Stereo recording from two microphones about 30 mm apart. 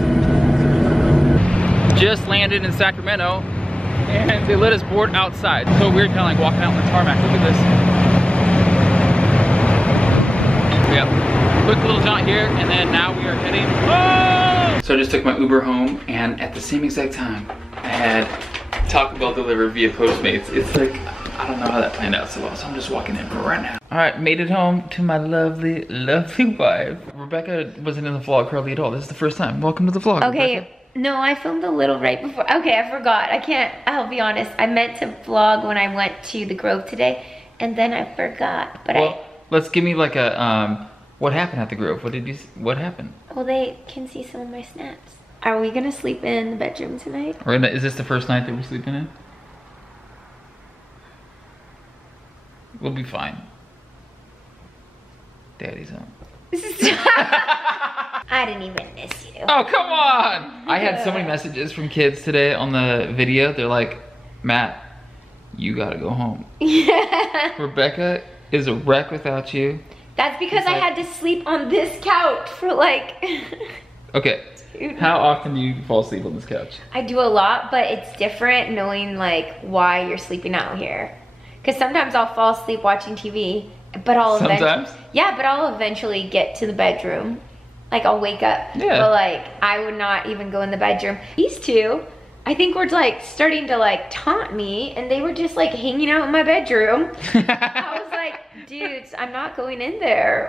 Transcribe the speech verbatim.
Just landed in Sacramento and they let us board outside. So weird, kind of like walking out on the tarmac. Look at this. Yep. Quick little jaunt here, and then now we are heading. Oh! So I just took my Uber home, and at the same exact time, I had Taco Bell delivered via Postmates. It's like, I don't know how that planned out so well, so I'm just walking in right now. All right, made it home to my lovely, lovely wife. Rebecca wasn't in the vlog hardly at all. This is the first time. Welcome to the vlog, okay. Rebecca. No, I filmed a little right before. Okay, I forgot. I can't, I'll be honest. I meant to vlog when I went to the Grove today, and then I forgot, but well, I... let's give me like a, um, what happened at the Grove? What did you, what happened? Well, they can see some of my snaps. Are we gonna sleep in the bedroom tonight? Or in the, is this the first night that we're sleeping in? We'll be fine. Daddy's home. I didn't even miss you. Oh, come on! I had so many messages from kids today on the video. They're like, Matt, you gotta go home. Yeah. Rebecca is a wreck without you. That's because it's I like, had to sleep on this couch for like... Okay, dude. How often do you fall asleep on this couch? I do a lot, but it's different knowing like why you're sleeping out here. Because sometimes I'll fall asleep watching T V, but I'll sometimes? eventually... Yeah, but I'll eventually get to the bedroom. Like, I'll wake up. Yeah. But, like, I would not even go in the bedroom. These two, I think were, like, starting to, like, taunt me. And they were just, like, hanging out in my bedroom. I was like, dudes, I'm not going in there.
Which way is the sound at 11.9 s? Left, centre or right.
Centre.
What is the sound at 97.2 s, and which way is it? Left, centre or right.
A woman's voice, left.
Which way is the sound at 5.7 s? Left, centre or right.
Left.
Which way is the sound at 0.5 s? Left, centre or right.
Centre.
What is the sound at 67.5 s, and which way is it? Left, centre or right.
Speech, centre.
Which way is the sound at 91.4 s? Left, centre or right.
Left.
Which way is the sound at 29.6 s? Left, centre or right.
Left.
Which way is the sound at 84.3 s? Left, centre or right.
Centre.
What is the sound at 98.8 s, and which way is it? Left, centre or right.
A woman's voice, centre.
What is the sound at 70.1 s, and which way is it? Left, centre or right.
A woman's voice, centre.